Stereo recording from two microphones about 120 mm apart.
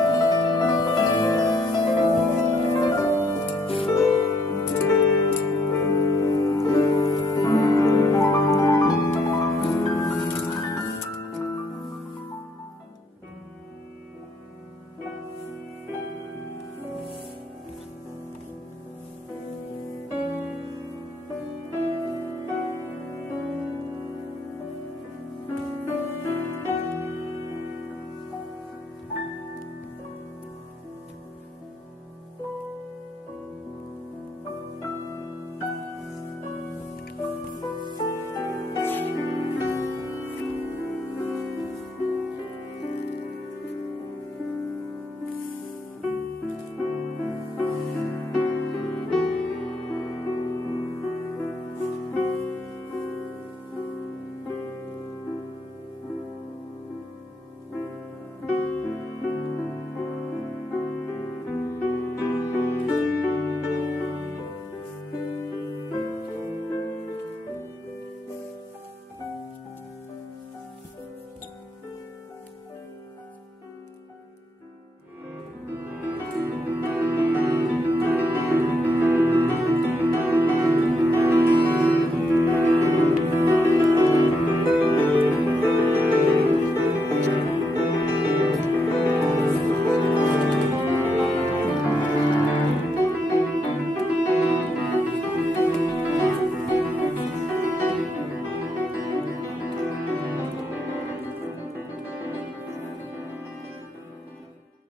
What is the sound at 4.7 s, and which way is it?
Music, 20° left (ahead or behind).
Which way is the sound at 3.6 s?
45° left (ahead or behind).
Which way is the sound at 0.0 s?
35° left (ahead or behind).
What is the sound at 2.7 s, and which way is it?
Music, 25° left (ahead or behind).